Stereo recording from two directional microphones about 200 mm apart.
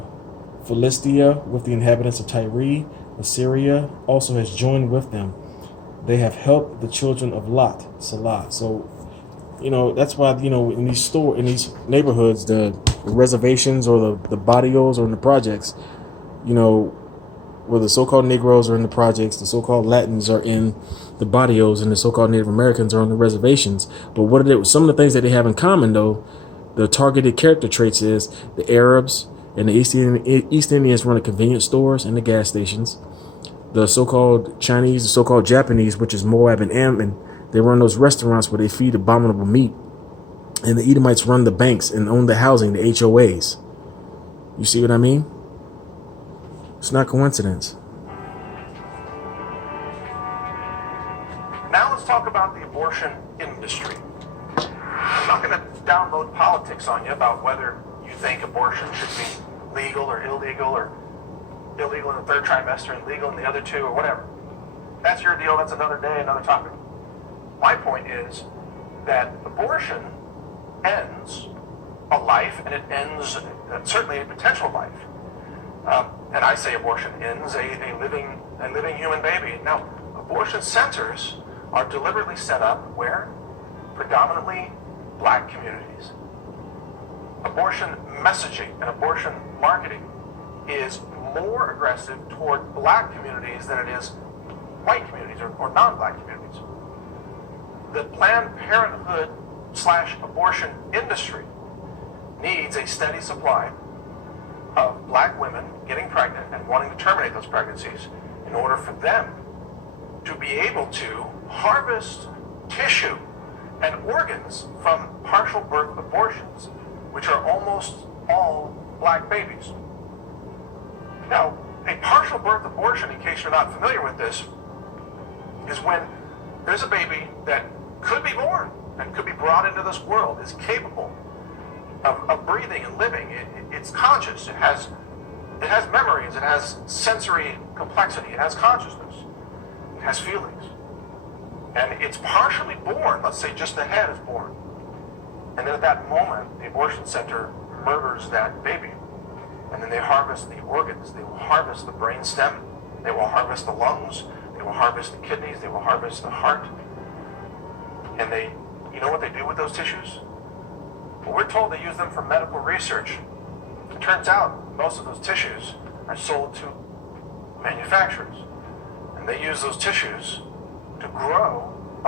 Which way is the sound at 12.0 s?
15° left (ahead or behind).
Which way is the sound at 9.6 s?
35° left (ahead or behind).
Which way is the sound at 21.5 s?
25° left (ahead or behind).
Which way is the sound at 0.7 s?
45° left (ahead or behind).